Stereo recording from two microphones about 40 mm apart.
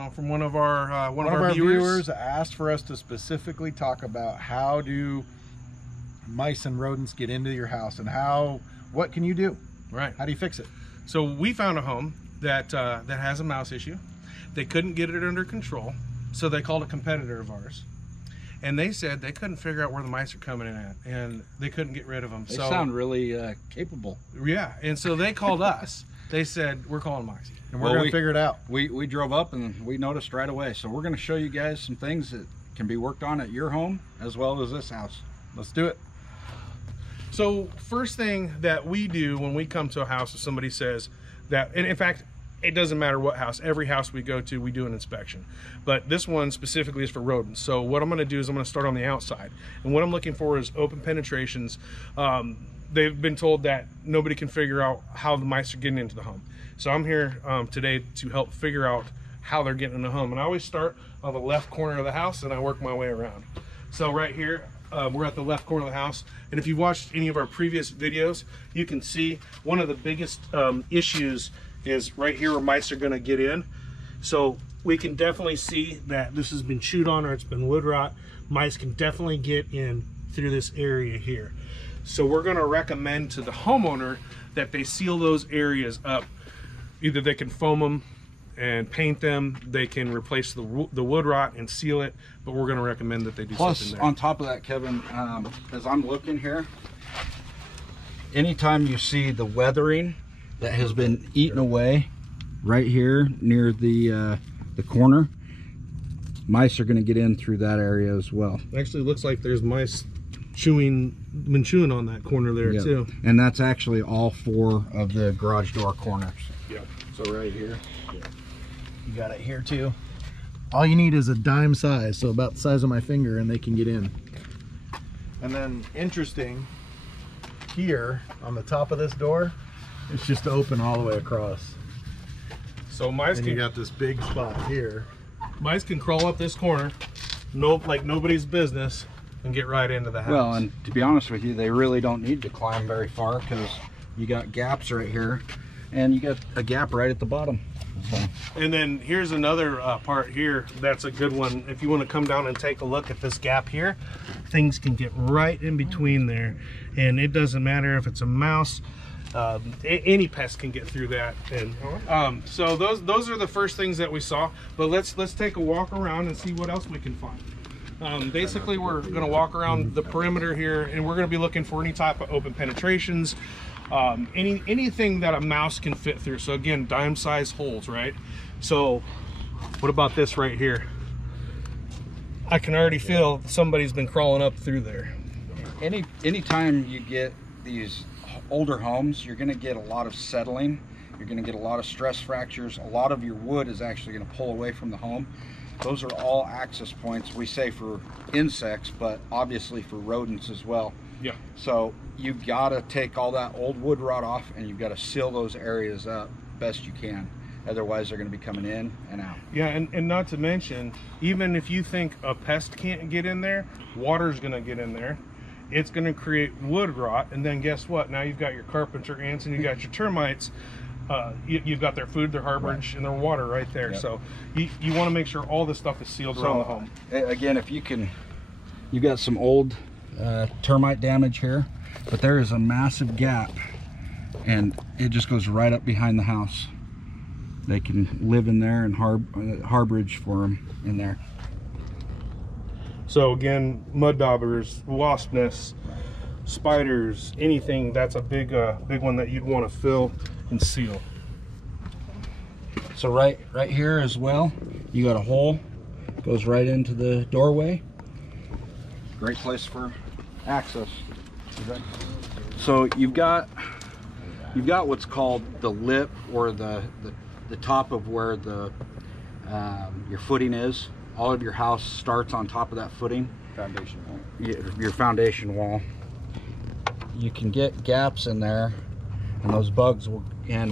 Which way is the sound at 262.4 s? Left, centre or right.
Left.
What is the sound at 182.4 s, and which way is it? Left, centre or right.
Speech, centre.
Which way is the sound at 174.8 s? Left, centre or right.
Centre.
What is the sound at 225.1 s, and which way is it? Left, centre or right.
Speech, left.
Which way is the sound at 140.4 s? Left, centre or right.
Centre.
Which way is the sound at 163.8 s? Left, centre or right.
Centre.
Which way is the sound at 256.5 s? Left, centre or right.
Centre.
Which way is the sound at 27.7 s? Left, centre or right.
Centre.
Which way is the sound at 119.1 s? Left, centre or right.
Centre.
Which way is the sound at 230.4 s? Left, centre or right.
Left.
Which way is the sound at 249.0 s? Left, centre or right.
Left.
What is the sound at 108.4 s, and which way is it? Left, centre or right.
A man's voice, centre.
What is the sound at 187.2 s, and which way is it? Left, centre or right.
Speech, centre.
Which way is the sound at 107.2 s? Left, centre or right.
Left.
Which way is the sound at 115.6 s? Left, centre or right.
Centre.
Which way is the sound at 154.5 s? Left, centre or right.
Centre.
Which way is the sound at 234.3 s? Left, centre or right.
Left.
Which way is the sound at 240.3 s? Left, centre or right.
Left.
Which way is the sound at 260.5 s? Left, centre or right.
Left.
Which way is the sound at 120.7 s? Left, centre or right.
Centre.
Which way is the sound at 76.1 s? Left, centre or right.
Left.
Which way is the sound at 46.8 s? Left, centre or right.
Centre.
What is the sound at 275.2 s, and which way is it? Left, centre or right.
Speech, left.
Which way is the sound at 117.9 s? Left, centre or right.
Left.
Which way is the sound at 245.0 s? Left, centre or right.
Left.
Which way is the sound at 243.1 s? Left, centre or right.
Left.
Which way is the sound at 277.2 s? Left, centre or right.
Centre.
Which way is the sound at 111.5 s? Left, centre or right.
Centre.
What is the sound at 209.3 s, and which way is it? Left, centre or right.
A man's voice, left.